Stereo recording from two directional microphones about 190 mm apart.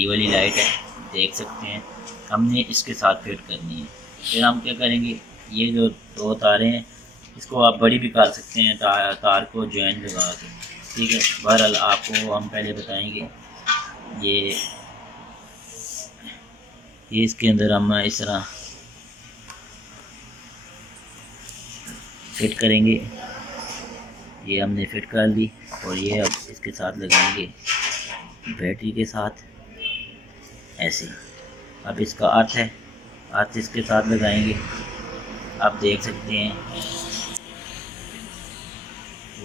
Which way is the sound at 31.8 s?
5° left (ahead or behind).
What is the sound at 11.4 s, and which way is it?
Speech, 15° right (ahead or behind).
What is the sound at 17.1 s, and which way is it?
Speech, 10° right (ahead or behind).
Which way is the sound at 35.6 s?
Centre (ahead or behind).